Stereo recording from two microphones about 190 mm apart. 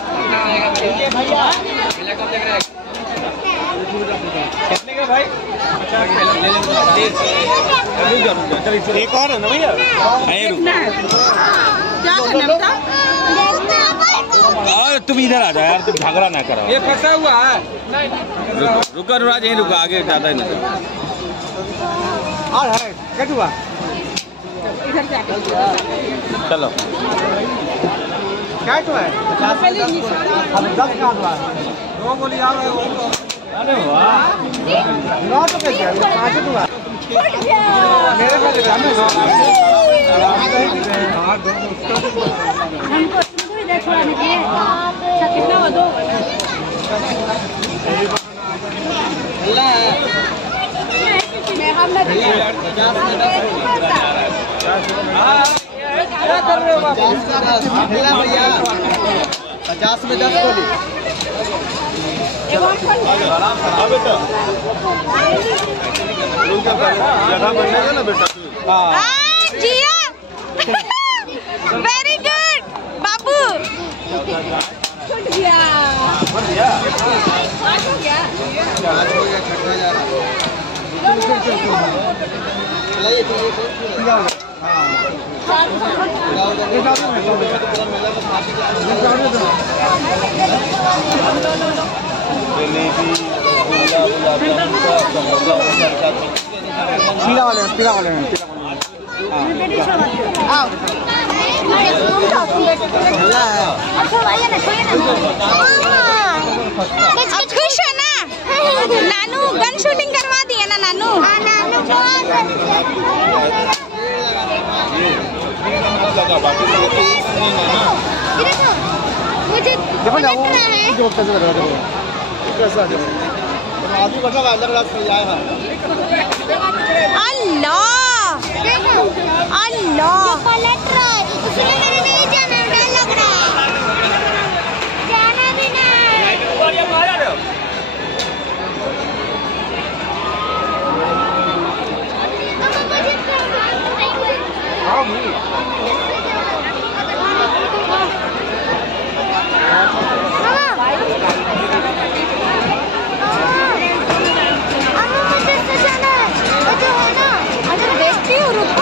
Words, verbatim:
कितने का भाई? एक और है ना भैया? और तुम इधर आ जाओ यार, तुम झगड़ा ना करो। ये फंसा हुआ है। रुको रुराज, यहीं रुको, आगे ज्यादा ही नहीं। और है क्या हुआ? इधर चलो क्या हुआ है? दस का हुआ दो गोली आ रहा है। अरे वाह, नौ तो कैसे पाँच हुआ मेरे पास कितना हुआ? दो पचास में दस गोली। वेरी गुड बाबू। छूट गया पीला वाले पीला वाले खुश है ना नानू? गन शूटिंग करवा दिया ना नानू? मुझे अल्लाह अल्लाह पलट रहा है, उसमें मेरे नहीं जाना, डर लग रहा है, जाना भी ना।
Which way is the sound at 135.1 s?
30° right (ahead or behind).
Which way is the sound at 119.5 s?
50° right (ahead or behind).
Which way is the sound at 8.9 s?
35° right (ahead or behind).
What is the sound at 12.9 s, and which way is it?
Children playing, 30° left (ahead or behind).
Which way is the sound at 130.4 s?
25° right (ahead or behind).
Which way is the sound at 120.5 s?
50° right (ahead or behind).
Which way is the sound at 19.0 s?
65° left (ahead or behind).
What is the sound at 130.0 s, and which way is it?
Speech, 10° right (ahead or behind).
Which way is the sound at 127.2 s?
Centre (ahead or behind).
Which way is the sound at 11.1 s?
40° left (ahead or behind).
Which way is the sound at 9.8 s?
40° left (ahead or behind).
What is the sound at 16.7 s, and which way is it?
Speech, 45° right (ahead or behind).